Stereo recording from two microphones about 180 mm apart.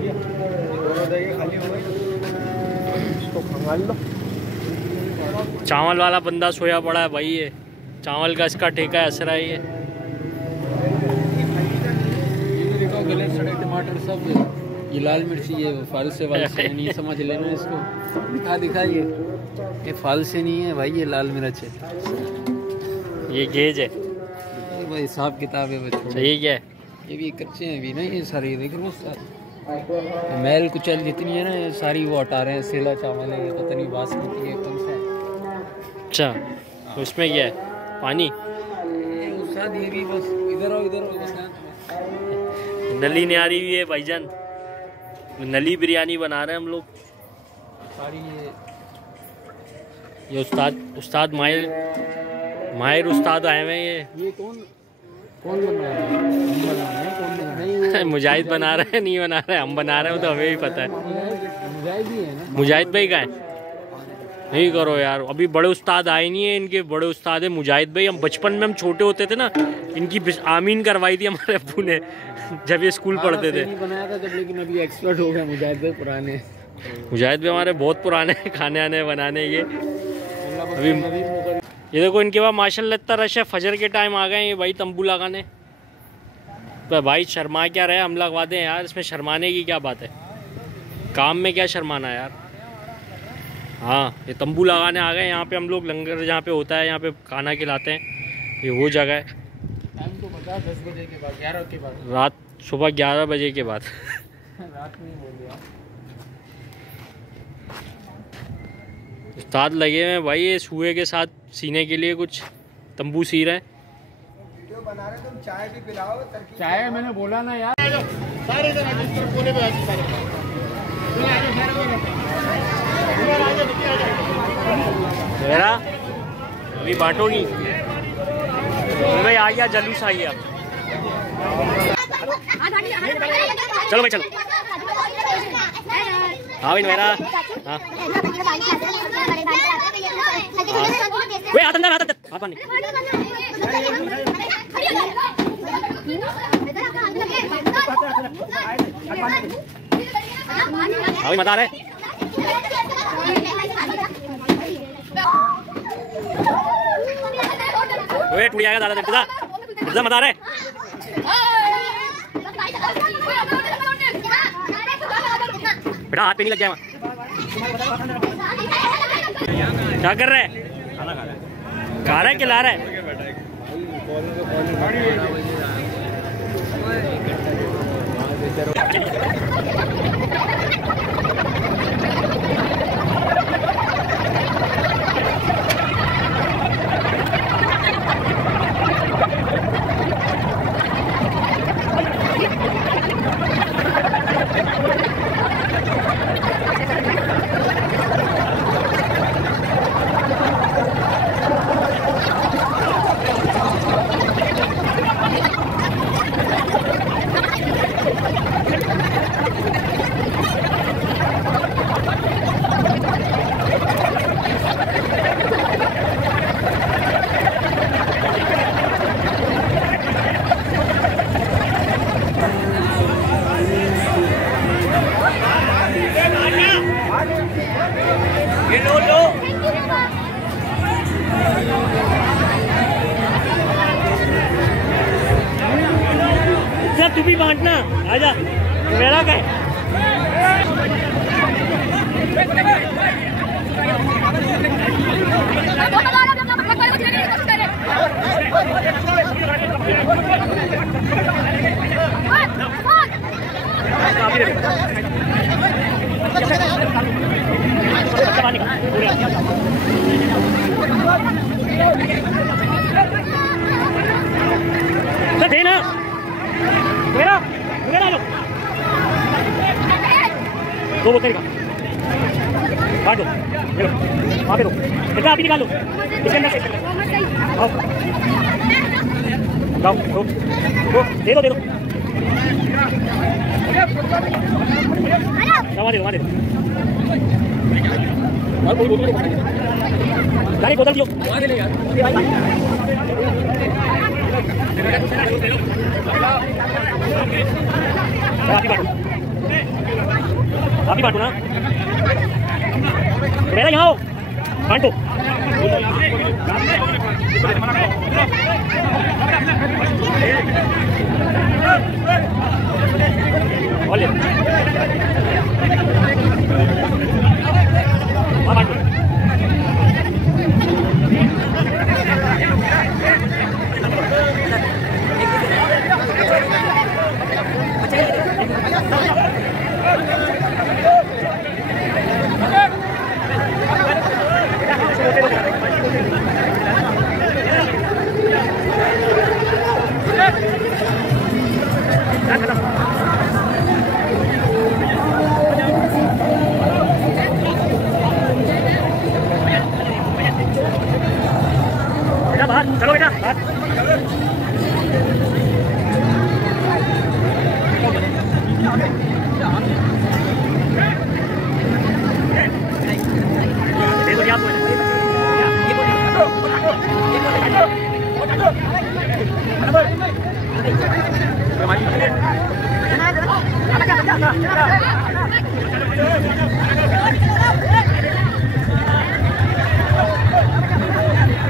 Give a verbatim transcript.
इसको खंगाल लो। चावल वाला बंदा सोया पड़ा है भाई, ये चावल का इसका ठेका असरा है। ये गले सड़े टमाटर सब, ये लाल मिर्ची, ये फल से वाल से नहीं समझ लेना इसको। दिखा दिखा ये ये फल से नहीं है भाई, ये लाल मिर्च है, ये गेज है भाई, हिसाब किताब है बच्चों। सही है, ये भी कच्चे हैं अभी ना, ये सारे देख लो मैल कुचल जितनी है ना ये सारी वो हटा रहे हैं। सेला चावल है, पता नहीं बासमती है कौन सा है। अच्छा तो इसमें क्या है? पानी उस्ताद, ये भी बस इधर आओ इधर आओ। नली निहारी भी है भाईजान, नली बिरयानी बना रहे हैं हम लोग सारी। ये ये उस्ताद उस्ताद माहिर माहिर उस्ताद आए हुए हैं। ये ये कौन कौन बना रहा है? हम बना रहे हैं, कौन बना रहे हैं? मुजाहिद बना रहे हैं, नहीं बना रहे हैं, हम बना रहे हैं, तो हमें भी पता है। मुजाहिद ही है ना? मुजाहिद भाई का है? नहीं करो यार, अभी बड़े उस्ताद आए नहीं है, इनके बड़े उस्ताद है मुजाहिद भाई। हम बचपन में हम छोटे होते थे ना, इनकी आमीन करवाई थी हमारे अब्बू ने जब ये स्कूल पढ़ते थे। बनाया था जब, लेकिन अभी एक्सपर्ट हो गए मुजाहिद भाई पुराने। मुजाहिद भाई हमारे बहुत पुराने खाने आने बनाने। ये अभी ये देखो इनके पास माशाल्लाह इतना रश है। फजर के टाइम आ गए ये भाई तंबू लगाने। तो भाई शर्मा क्या रहे, हम लगवा दें यार, इसमें शर्माने की क्या बात है? काम में क्या शर्माना यार। हाँ ये तंबू लगाने आ गए। यहाँ पे हम लोग लंगर जहाँ पे होता है, यहाँ पे खाना खिलाते हैं, ये वो जगह है। टाइम तो बता दस बजे के बाद, ग्यारह के बाद, रात सुबह ग्यारह बजे के बाद। रात नहीं बोल दिया। उस्ताद लगे हुए हैं भाई, ये सुए के साथ सीने के लिए कुछ तंबू सी रहे हैं। वीडियो बना रहे तुम, चाय भी पिलाओ। चाय मैंने बोला ना यार, सारे कोने पे मेरा अभी बांटोगी भाई। आ गया जलूस, आ गया। चलो भाई चलो। हाँ भाई मेरा, हाँ वे हाथ अंदर, हाथ अंदर, हाथ पानी। हाँ भाई बता रहे। वे टूट जाएगा दादा, दादा दादा बता रहे। बेटा हाथ पे नहीं लग जाएगा। क्या कर रहे हैं? खाना खा रहे हैं। खा रहे खिला रहे हैं। तू भी बांटना, आजा मेरा क्या है। तो देना मेरा मेरा लो दो बोतल का काट दो, वहाँ पे दो, बेटा आप ही निकालो इसके अंदर से। आओ जाओ दो दो दे दो दे दो वहाँ दे दो वहाँ दे दो गाड़ी बोतल दियो आप ही बांटो, आप ही बांटो ना मेरा, यहाँ हो बांटो। और ले बांटो चलो बेटा देखो क्या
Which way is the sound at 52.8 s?
5° right (ahead or behind).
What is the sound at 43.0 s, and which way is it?
Speech, centre (ahead or behind).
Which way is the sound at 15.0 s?
35° right (ahead or behind).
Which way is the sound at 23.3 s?
5° right (ahead or behind).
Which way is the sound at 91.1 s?
Centre (ahead or behind).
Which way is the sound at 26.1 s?
5° left (ahead or behind).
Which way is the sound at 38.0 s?
10° left (ahead or behind).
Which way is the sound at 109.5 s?
Centre (ahead or behind).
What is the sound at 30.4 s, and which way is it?
Speech, 60° left (ahead or behind).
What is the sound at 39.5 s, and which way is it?
Speech, 60° left (ahead or behind).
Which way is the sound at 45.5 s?
Centre (ahead or behind).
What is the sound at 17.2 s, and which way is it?
A man's voice, 25° right (ahead or behind).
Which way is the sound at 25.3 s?
50° left (ahead or behind).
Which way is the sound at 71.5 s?
5° right (ahead or behind).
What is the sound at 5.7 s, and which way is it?
Speech, 10° left (ahead or behind).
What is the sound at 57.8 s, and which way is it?
Speech, 5° right (ahead or behind).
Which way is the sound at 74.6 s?
50° right (ahead or behind).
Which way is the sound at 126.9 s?
5° left (ahead or behind).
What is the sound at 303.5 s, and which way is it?
Speech, 5° left (ahead or behind).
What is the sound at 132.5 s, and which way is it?
Speech, 65° left (ahead or behind).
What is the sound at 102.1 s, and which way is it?
Speech, 5° left (ahead or behind).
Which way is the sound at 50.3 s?
5° right (ahead or behind).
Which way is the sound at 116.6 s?
80° left.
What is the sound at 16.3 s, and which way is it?
Speech, 5° right (ahead or behind).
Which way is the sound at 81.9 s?
5° right (ahead or behind).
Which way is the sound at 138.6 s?
30° left (ahead or behind).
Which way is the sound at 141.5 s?
25° left (ahead or behind).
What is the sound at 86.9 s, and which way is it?
Speech, 10° right (ahead or behind).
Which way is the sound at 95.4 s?
5° left (ahead or behind).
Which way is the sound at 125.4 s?
15° left (ahead or behind).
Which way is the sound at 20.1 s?
10° right (ahead or behind).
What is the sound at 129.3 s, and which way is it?
Speech, 20° left (ahead or behind).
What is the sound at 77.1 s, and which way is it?
Speech, centre (ahead or behind).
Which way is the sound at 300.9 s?
10° left (ahead or behind).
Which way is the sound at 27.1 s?
50° left (ahead or behind).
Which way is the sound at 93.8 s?
5° right (ahead or behind).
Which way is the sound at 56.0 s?
40° left (ahead or behind).